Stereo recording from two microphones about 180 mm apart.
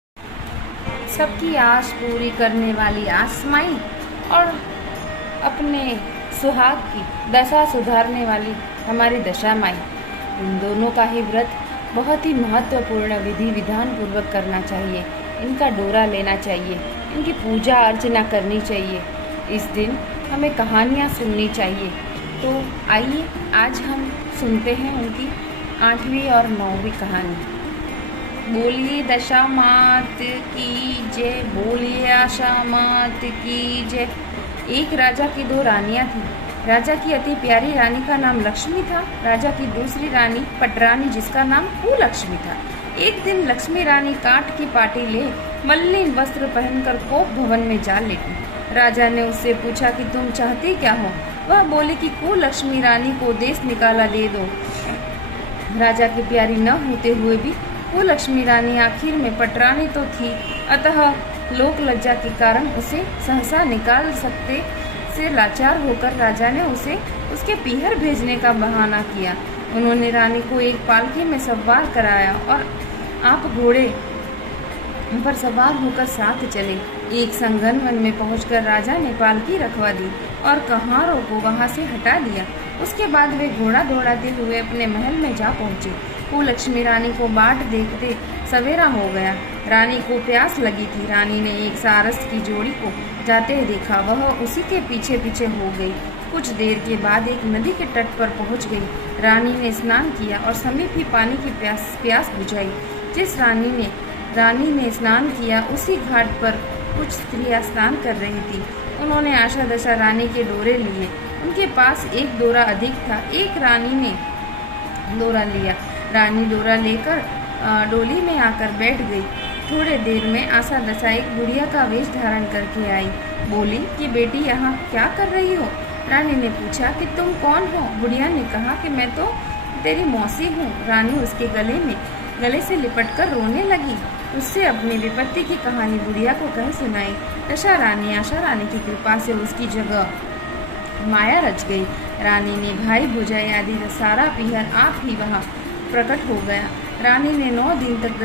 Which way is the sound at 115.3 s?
65° left (ahead or behind).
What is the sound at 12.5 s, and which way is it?
A woman's voice, 50° left (ahead or behind).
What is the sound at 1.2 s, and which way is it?
A woman's voice, 60° left (ahead or behind).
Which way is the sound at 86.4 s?
70° left (ahead or behind).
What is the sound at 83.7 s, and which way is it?
A woman's voice, 60° left (ahead or behind).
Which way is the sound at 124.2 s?
65° left (ahead or behind).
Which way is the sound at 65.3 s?
65° left (ahead or behind).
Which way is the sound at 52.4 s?
70° left (ahead or behind).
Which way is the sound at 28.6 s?
55° left (ahead or behind).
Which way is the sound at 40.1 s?
60° left (ahead or behind).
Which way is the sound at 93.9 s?
70° left (ahead or behind).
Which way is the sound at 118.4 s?
65° left (ahead or behind).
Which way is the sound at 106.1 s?
70° left (ahead or behind).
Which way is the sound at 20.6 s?
55° left (ahead or behind).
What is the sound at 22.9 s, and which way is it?
A woman's voice, 60° left (ahead or behind).